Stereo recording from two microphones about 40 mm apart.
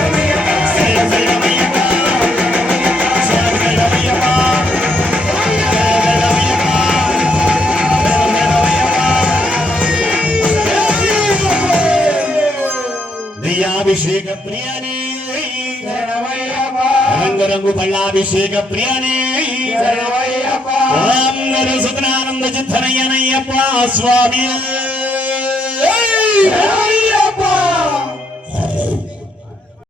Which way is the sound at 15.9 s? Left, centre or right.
Right.